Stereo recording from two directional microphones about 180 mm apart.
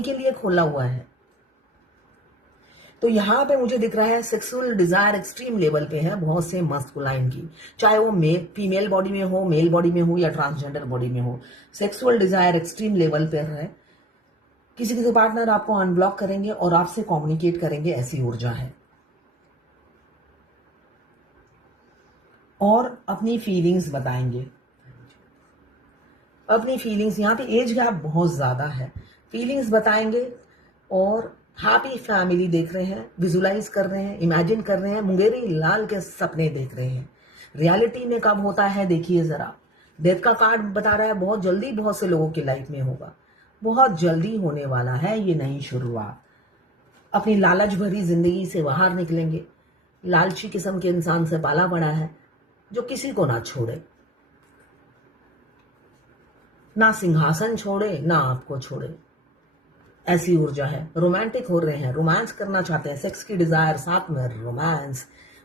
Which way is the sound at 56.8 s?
35° left (ahead or behind).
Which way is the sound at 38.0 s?
35° left (ahead or behind).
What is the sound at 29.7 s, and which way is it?
A woman's voice, 35° left (ahead or behind).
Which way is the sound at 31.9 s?
35° left (ahead or behind).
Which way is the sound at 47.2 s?
35° left (ahead or behind).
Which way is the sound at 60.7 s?
35° left (ahead or behind).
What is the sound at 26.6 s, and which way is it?
A woman's voice, 35° left (ahead or behind).